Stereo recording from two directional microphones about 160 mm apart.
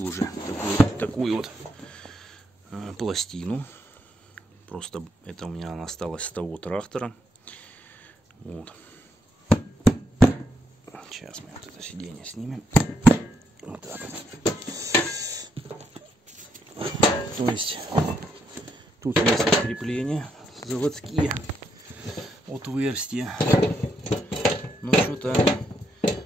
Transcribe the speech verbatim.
уже такую, такую вот э, пластину. Просто это у меня она осталась с того трактора. Вот. Сейчас мы вот это сиденье снимем. Вот так вот. То есть тут есть крепления заводские, отверстия. Но что-то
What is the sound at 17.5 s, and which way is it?
Speech, 30° right (ahead or behind).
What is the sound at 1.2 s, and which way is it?
Speech, centre (ahead or behind).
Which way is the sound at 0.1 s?
15° left (ahead or behind).